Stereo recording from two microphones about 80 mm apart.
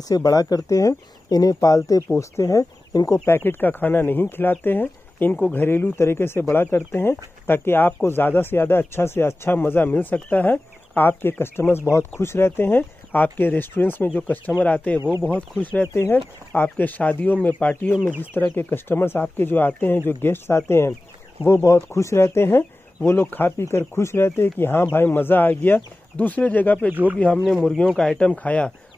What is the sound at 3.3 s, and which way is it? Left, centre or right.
Speech, left.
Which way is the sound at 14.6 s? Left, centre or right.
Centre.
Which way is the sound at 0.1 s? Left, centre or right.
Left.